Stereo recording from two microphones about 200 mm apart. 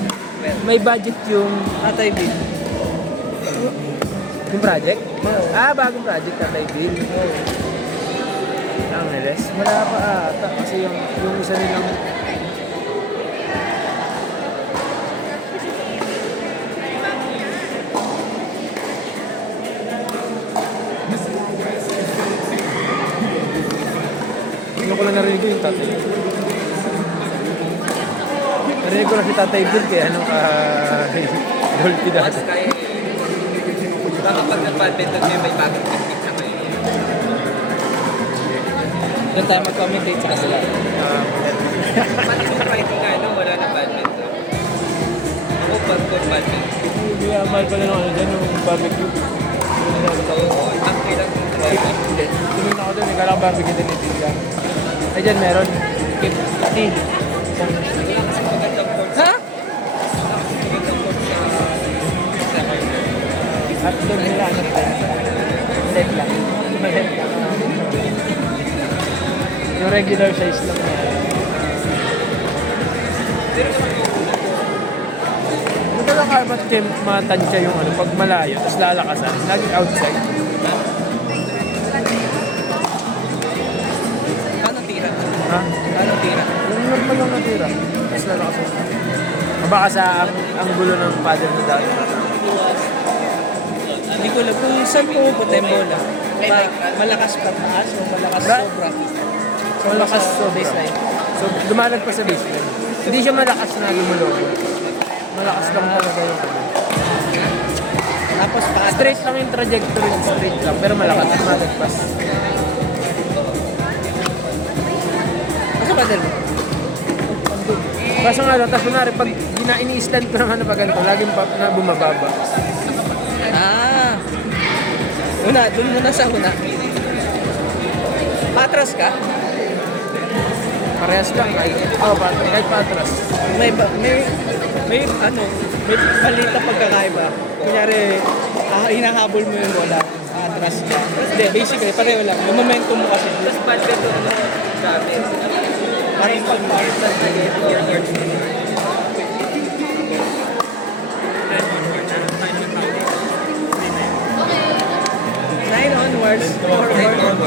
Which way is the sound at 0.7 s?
25° right (ahead or behind).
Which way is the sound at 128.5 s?
50° left (ahead or behind).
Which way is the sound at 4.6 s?
15° right (ahead or behind).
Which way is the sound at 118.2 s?
10° right (ahead or behind).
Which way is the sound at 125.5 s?
45° left (ahead or behind).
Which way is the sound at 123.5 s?
45° left (ahead or behind).